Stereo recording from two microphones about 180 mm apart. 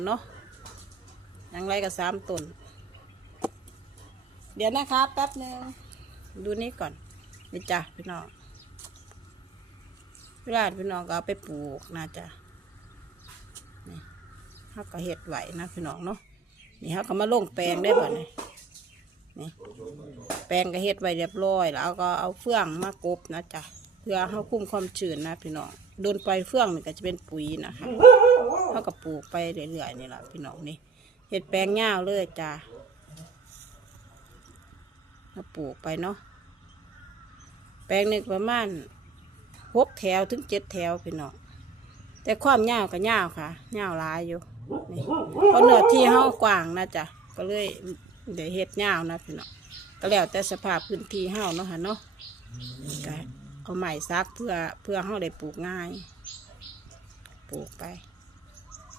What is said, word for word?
เนาะอย่างไรกับสามต้นเดี๋ยวนะคะแป๊บนึงดูนี่ก่อนนี่จ้ะพี่น้องเวลาพี่น้องก็เอาไปปลูกนะจ้ะนี่เขาก็เห็ดไหวนะพี่น้องเนาะนี่เขาก็มาลงแปลงได้ป่ะนี่นี่แปลงก็เห็ดไว้เรียบร้อยแล้วก็เอาเฟื่องมากบนะจ้ะเพื่อเขาคุ้มความชื้นนะพี่น้องโดนไปเฟื่องนี่ก็จะเป็นปุ๋ยนะคะเขาก็ปลูกไปเรื่อยๆนี่แหละพี่น้องนี่เห็ดแปลงยาวเลยจ้ะเราปลูกไปเนาะแปลงหนึ่งประมาณหกแถวถึงเจ็ดแถวพี่น้องแต่ความยาวก็ยาวค่ะยาวหลายอยู่นี่เพราะเนื้อที่เขากว้างนะจ้ะก็เลยเดี๋ยวเห็ดยาวนะพี่น้องก็แล้วแต่สภาพพื้นที่เฮาเนาะค่ะเนาะก็เอาไม้ซักเพื่อเพื่อเฮาได้ปลูกง่ายปลูกไป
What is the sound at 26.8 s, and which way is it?
Speech, 55° right (ahead or behind).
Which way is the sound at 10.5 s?
Centre (ahead or behind).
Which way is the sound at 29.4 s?
55° right (ahead or behind).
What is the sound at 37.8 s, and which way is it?
A man's voice, centre (ahead or behind).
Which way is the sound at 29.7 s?
Centre (ahead or behind).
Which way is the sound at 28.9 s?
30° right (ahead or behind).